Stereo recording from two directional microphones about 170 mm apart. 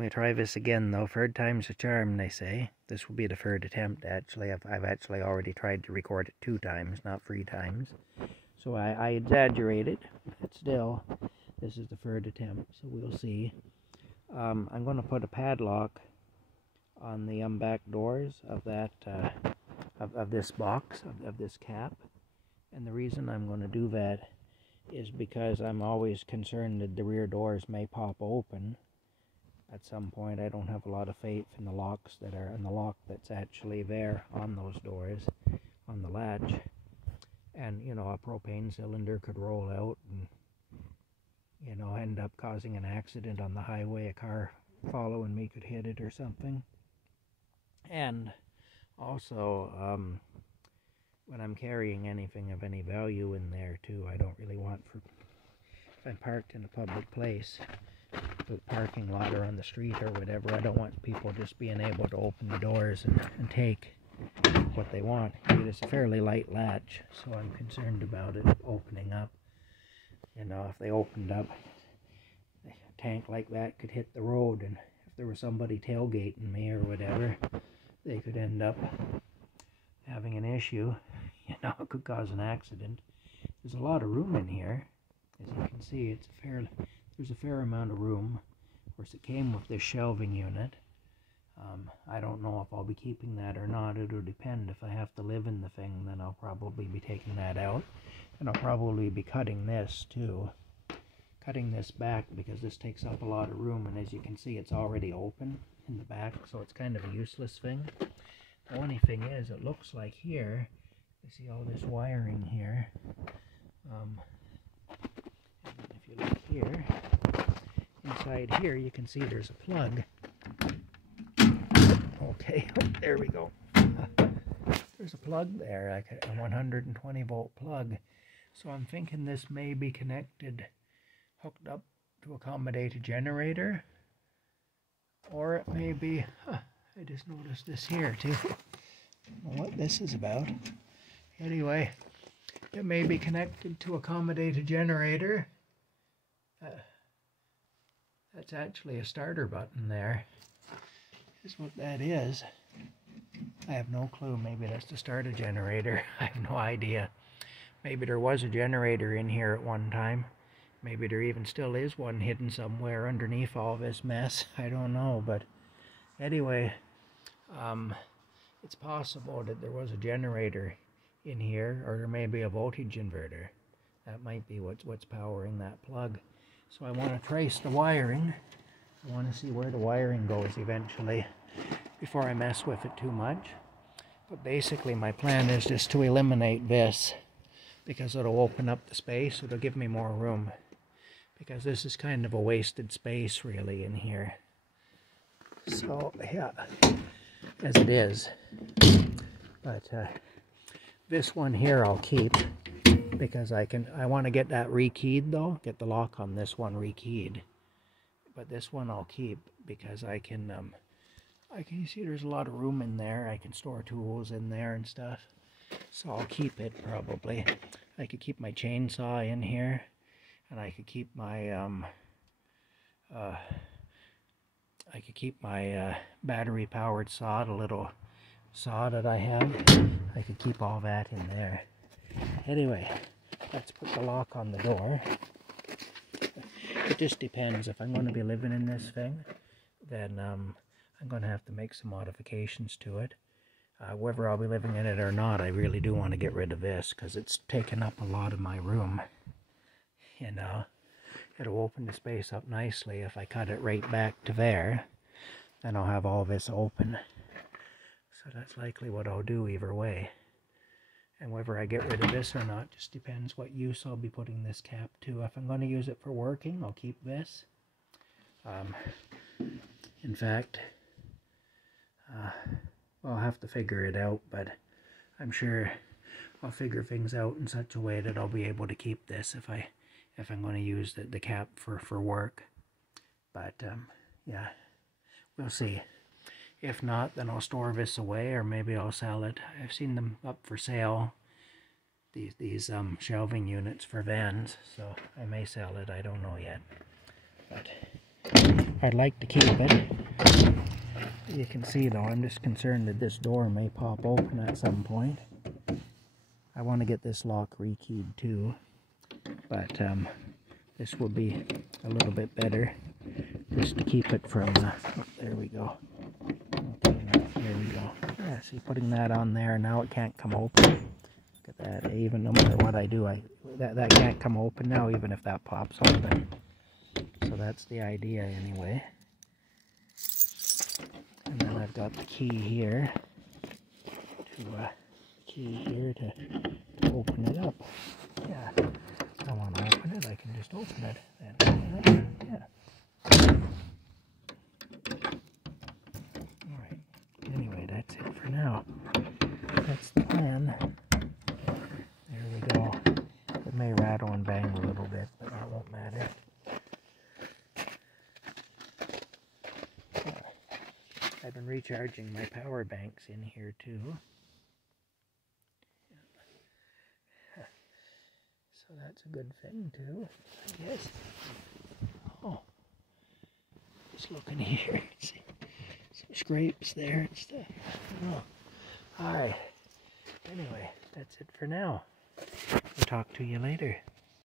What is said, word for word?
Let me try this again though. Third time's a charm, they say. This will be the third attempt actually. I've, I've actually already tried to record it two times, not three times. So I, I exaggerated, but still, this is the third attempt, so we'll see. Um, I'm going to put a padlock on the um, back doors of that, uh, of, of this box, of, of this cap. And the reason I'm going to do that is because I'm always concerned that the rear doors may pop open. At some point, I don't have a lot of faith in the locks that are in the lock that's actually there on those doors, on the latch. And, you know, a propane cylinder could roll out and, you know, end up causing an accident on the highway. A car following me could hit it or something. And also, um, when I'm carrying anything of any value in there, too, I don't really want for, if I'm parked in a public place, the parking lot or on the street or whatever, I don't want people just being able to open the doors and, and take what they want. It is a fairly light latch, so I'm concerned about it opening up. You know, if they opened up, a tank like that could hit the road, and if there was somebody tailgating me or whatever, they could end up having an issue. You know, it could cause an accident. There's a lot of room in here. As you can see, it's a fairly... There's a fair amount of room. Of course, it came with this shelving unit. Um, I don't know if I'll be keeping that or not. It'll depend. If I have to live in the thing, then I'll probably be taking that out. And I'll probably be cutting this, too. Cutting this back, because this takes up a lot of room. And as you can see, it's already open in the back, so it's kind of a useless thing. The only thing is, it looks like here, you see all this wiring here. Um, if you look here, inside here, you can see there's a plug. Okay, oh, there we go. There's a plug there, like a one hundred twenty volt plug. So I'm thinking this may be connected, hooked up to accommodate a generator. Or it may be, huh, I just noticed this here too. I don't know what this is about. Anyway, it may be connected to accommodate a generator. Uh, that's actually a starter button there. Is what that is. I have no clue. Maybe that's to start a generator. I have no idea. Maybe there was a generator in here at one time. Maybe there even still is one hidden somewhere underneath all this mess. I don't know. But anyway, um, it's possible that there was a generator in here, or there may be a voltage inverter. That might be what's, what's powering that plug. So I want to trace the wiring. I want to see where the wiring goes eventually before I mess with it too much. But basically my plan is just to eliminate this because it'll open up the space. It'll give me more room because this is kind of a wasted space really in here. So yeah, as it is. But uh, this one here I'll keep because I can. I want to get that rekeyed though. Get the lock on this one rekeyed. but this one I'll keep because I can, um, I can you see there's a lot of room in there. I can store tools in there and stuff. So I'll keep it probably. I could keep my chainsaw in here, and I could keep my, um, uh, I could keep my uh, battery-powered saw, the little saw that I have. I could keep all that in there. Anyway, let's put the lock on the door. It just depends. If I'm going to be living in this thing, then um, I'm going to have to make some modifications to it. Uh, whether I'll be living in it or not, I really do want to get rid of this because it's taken up a lot of my room. You know, it'll open the space up nicely. If I cut it right back to there, then I'll have all this open. So that's likely what I'll do either way. And whether I get rid of this or not just depends what use I'll be putting this cap to. If I'm going to use it for working, I'll keep this. Um, in fact, uh, I'll have to figure it out, but I'm sure I'll figure things out in such a way that I'll be able to keep this if, I, if I'm going to use the, the cap for, for work. But, um, yeah, we'll see. If not, then I'll store this away, or maybe I'll sell it. I've seen them up for sale, these these um shelving units for vans, so I may sell it. I don't know yet, but I'd like to keep it. You can see though, I'm just concerned that this door may pop open at some point. I want to get this lock rekeyed too, but um, this will be a little bit better just to keep it from. Uh, oh, there we go. There we go. Yeah, see, putting that on there, now it can't come open. Look at that. Even no matter what I do, I that, that can't come open now, even if that pops open. So that's the idea anyway. And then I've got the key here. To, uh, key here to open it up. Yeah. If I want to open it, I can just open it. And, yeah. That's it for now. That's the plan. There we go. It may rattle and bang a little bit, but that won't matter. Uh, I've been recharging my power banks in here too. Yeah. So that's a good thing too, I guess. Oh. Just look in here. See. Some scrapes there and stuff. Oh. Alright. Anyway, that's it for now. We'll talk to you later.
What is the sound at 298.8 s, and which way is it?
Speech, 45° left (ahead or behind).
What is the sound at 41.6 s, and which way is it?
Speech, 25° left (ahead or behind).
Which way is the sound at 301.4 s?
10° left (ahead or behind).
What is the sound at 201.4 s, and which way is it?
Speech, 20° left (ahead or behind).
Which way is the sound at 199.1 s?
20° left (ahead or behind).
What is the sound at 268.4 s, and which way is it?
Speech, 10° left (ahead or behind).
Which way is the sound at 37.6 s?
25° left (ahead or behind).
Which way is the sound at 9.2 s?
10° left (ahead or behind).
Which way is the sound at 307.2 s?
20° left (ahead or behind).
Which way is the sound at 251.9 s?
5° left (ahead or behind).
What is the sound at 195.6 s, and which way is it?
Speech, 20° left (ahead or behind).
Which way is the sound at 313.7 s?
30° left (ahead or behind).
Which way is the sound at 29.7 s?
20° left (ahead or behind).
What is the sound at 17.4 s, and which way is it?
Speech, 30° left (ahead or behind).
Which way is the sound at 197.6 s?
20° left (ahead or behind).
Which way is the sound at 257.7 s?
10° left (ahead or behind).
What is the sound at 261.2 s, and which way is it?
Speech, 5° left (ahead or behind).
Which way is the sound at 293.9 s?
5° left (ahead or behind).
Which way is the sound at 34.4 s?
20° left (ahead or behind).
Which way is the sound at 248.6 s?
5° left (ahead or behind).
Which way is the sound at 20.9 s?
5° left (ahead or behind).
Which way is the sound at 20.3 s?
15° left (ahead or behind).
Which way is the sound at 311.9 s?
40° left (ahead or behind).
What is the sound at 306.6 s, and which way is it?
Speech, 30° left (ahead or behind).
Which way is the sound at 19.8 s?
10° left (ahead or behind).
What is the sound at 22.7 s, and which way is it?
Speech, 15° left (ahead or behind).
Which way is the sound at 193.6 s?
20° right (ahead or behind).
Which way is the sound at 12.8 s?
45° left (ahead or behind).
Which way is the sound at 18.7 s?
15° left (ahead or behind).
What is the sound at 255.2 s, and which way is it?
Speech, 10° left (ahead or behind).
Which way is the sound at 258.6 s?
10° left (ahead or behind).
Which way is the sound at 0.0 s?
5° left (ahead or behind).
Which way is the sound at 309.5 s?
35° left (ahead or behind).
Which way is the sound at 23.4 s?
20° left (ahead or behind).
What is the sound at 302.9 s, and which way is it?
Speech, 30° left (ahead or behind).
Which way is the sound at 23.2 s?
5° left (ahead or behind).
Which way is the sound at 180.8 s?
10° left (ahead or behind).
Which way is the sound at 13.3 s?
25° left (ahead or behind).